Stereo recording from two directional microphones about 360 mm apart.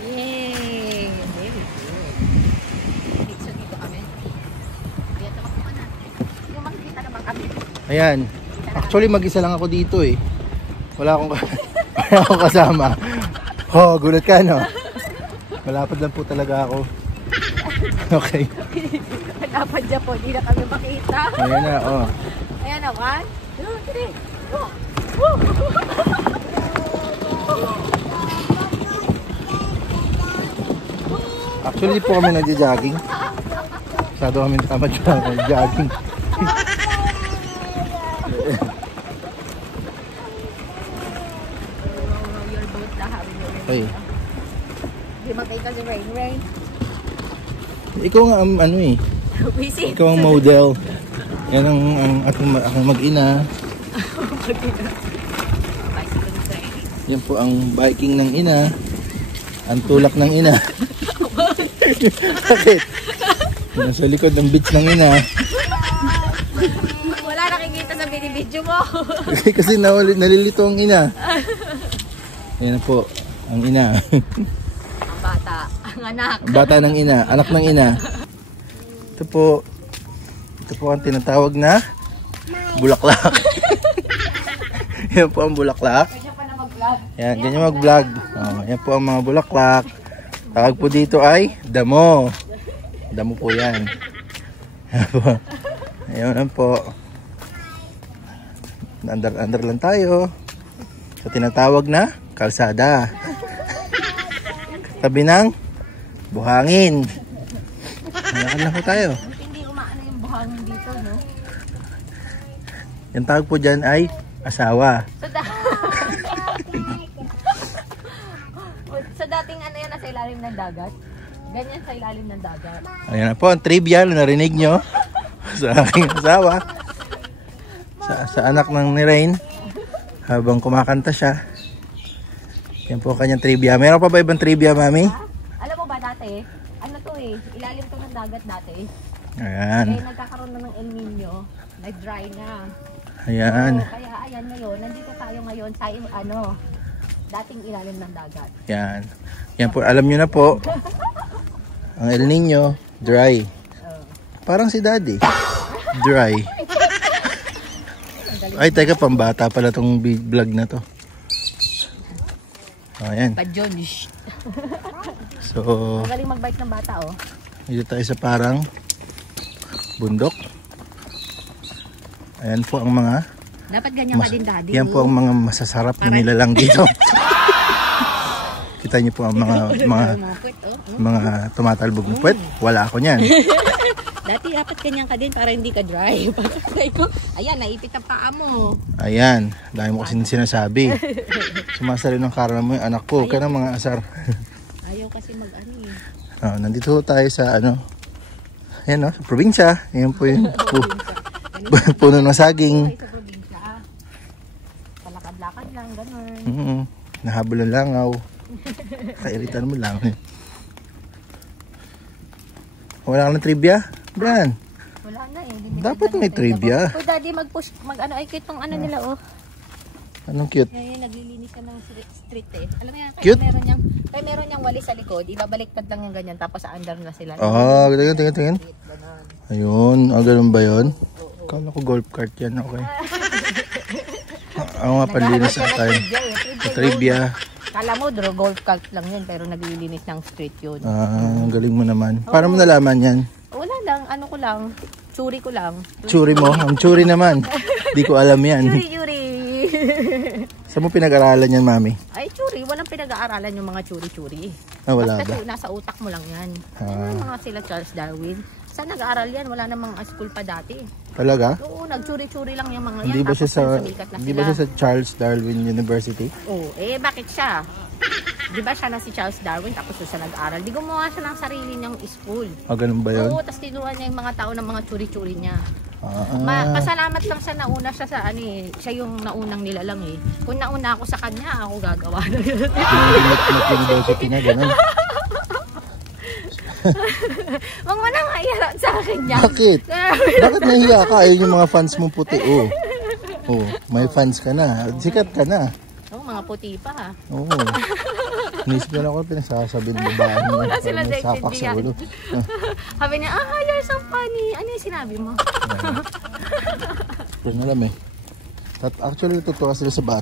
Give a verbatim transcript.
Yay! Very good. Picture dito kami. Ayan, tumakbuhan na. Yung makikita naman kami. Ayan. Actually, mag-isa lang ako dito eh. Wala akong, wala akong kasama. Oh, gulat ka, no? Malapad lang po talaga ako. Okay. Malapad dyan po. Hindi na kami makita. Ayan na, oh. Ayan na, one, two, three. Go! Woo! Actually, di po kami nagja-jogging. Masyado kami tamad nag-jogging. Okay. Di makita si Rain Rain. Ikaw nga um, ano eh. Ikaw ang model. Yan ang, ang akong, akong mag-ina. Yan po ang biking ng ina. Ang tulak ng ina. Bakit? Yan sa likod ng beach ng ina. Wala nakikita sa binibidyo mo. Kasi nalilito ang ina. Yan po. Ang ina. Ang bata. Ang anak. Ang bata ng ina. Anak ng ina. Ito po. Ito po ang tinatawag na bulaklak. Yan po ang bulaklak. Ganyan pa na mag-vlog. Yan, ganyan mag-vlog. Oh, yan po ang mga bulaklak. Tawag po dito ay damo. Damo po yan. Yan po. Ayan po. Under-under lang tayo. Sa tinatawag na kalsada. Tabi ng buhangin. Ayan lang po tayo. Hindi umaano yung buhangin dito, no? Yung tawag po dyan ay asawa. So, da so dating ano yan, nasa ilalim ng dagat? Ganyan sa ilalim ng dagat. Ayan na po, ang trivia na narinig nyo sa aking asawa. Sa, sa anak ng ni Rain. Habang kumakanta siya. Yan po kanyang trivia. Meron pa ba ibang trivia, mami? Ha? Alam mo ba dati? Ano to eh? Ilalim to ng dagat dati. Ayan. Eh nagkakaroon na ng El Nino. Nag-dry na. Ayan. So, kaya ayan ngayon. Nandito tayo ngayon sa ano, dating ilalim ng dagat. Yan. Yan po. Alam nyo na po. Ang El Nino, dry. Oh. Parang si Daddy. Dry. Ay, teka, pambata pala tong vlog na to. Ayan. So, magaling mag-bike ng bata, oh. Dito tayo sa parang bundok. Ayan po ang mga... Dapat ganyan ka din, Daddy. Yan po ang mga masasarap na nilalang dito. Kita niyo po ang mga mga mga tumatalbog na puwet. Wala ako niyan. Dati dapat ganyan ka din para hindi ka dry. Ayan, naipit ang paa mo. Ayan, dahil mo kasi sinasabi. Sumasali ng karana mo yung anak ko. Kaya ng mga asar. Ayaw kasi mag-ano eh. Oh, nandito tayo sa ano. Ayan o, sa probinsya. Ayan po yung pu puno ng saging. Sa probinsya. Palakad-lakad lang, gano'n. Mm-hmm. Nahabol ang langaw. Kairitan mo lang. Wala ka ng trivia? Brian? Wala na eh. Dapat may trivia. O Daddy, mag-push, mag-ano, ay cute tong ano ah. nila oh. Anong cute? Yan, naglilinis ka ng street eh. Alam mo yan, kaya cute? meron niyang, kaya meron niyang walis sa likod, ibabaliktad lang yung ganyan, tapos sa under na sila. Ah, tingin, tingin, tingin. Ayun, ah, ganun ba yun? Oo, oo. Kala ko golf cart yan, okay. Ako nga, panlinis na tayo. Trivia. Kala mo, draw golf cart lang yan, pero naglilinis ng street yun. Ah, galing mo naman. Oh. Paano mo nalaman yan? Wala lang, ano ko lang, tsuri ko lang. Tsuri mo? Ang tsuri naman. Di ko alam yan. Tsuri, tsuri. Saan mo pinag-aralan yan, Mami? Ay, tsuri. Walang pinag-aaralan yung mga tsuri-tsuri. Ah, wala basta ba? Nasa utak mo lang yan. Ah. Yan mga sila Charles Darwin. Saan nag-aaral yan? Wala namang school pa dati. Talaga? Oo, nagtsuri-tsuri lang yung mga yan. Hindi ba siya sa, di ba siya sa Charles Darwin University? Oo, eh bakit siya? Di ba siya na si Charles Darwin tapos siya nag-aaral? Di gumawa siya ng sarili niyang school. Ah, ganun ba yun? Oo, tapos tinuruan niya yung mga tao ng mga tsuri-tsuri niya. Ah. Ma pasalamat lang siya, nauna siya sa ano eh. Siya yung naunang nila lang eh. Kung nauna ako sa kanya, ako gagawa na yun. University niya, ganun. Huwag mo nang iharap sa akin yan. Bakit? Bakit nahiya ka? Ayun yung mga fans mo puti. Oh, oh, may fans ka na. Sikat ka na. Oo, oh, mga puti pa ha. Oo. Oh. Nisip ko na ako pinagsasabi ng babaan mo. Wala sila naiintindihan. Sabi niya, ah, you're so funny. Ano yung sinabi mo? Pero alam eh. Actually, totoo sila sa bata.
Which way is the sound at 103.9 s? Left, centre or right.
Centre.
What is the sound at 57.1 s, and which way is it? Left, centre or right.
Speech, centre.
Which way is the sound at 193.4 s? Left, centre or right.
Centre.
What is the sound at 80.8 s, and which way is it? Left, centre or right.
Speech, centre.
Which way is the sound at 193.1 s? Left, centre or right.
Centre.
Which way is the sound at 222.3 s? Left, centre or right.
Right.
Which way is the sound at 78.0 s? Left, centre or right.
Centre.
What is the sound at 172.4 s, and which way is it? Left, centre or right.
Speech, centre.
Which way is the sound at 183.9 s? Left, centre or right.
Centre.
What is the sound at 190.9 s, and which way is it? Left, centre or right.
Speech, centre.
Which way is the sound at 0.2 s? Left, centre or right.
Centre.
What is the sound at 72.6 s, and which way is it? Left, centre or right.
A man's voice, centre.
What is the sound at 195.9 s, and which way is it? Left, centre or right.
Speech, centre.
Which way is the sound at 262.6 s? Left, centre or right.
Centre.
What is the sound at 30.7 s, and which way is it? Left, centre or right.
Boat, centre.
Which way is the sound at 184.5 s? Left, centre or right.
Centre.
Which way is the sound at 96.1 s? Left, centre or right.
Centre.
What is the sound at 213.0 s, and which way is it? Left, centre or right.
Speech, centre.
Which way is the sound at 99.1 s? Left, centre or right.
Centre.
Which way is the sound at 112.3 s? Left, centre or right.
Centre.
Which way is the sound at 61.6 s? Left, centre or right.
Centre.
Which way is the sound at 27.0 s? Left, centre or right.
Centre.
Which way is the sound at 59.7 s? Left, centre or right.
Centre.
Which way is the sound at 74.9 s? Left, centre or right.
Centre.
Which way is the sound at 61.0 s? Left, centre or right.
Centre.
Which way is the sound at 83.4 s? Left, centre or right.
Centre.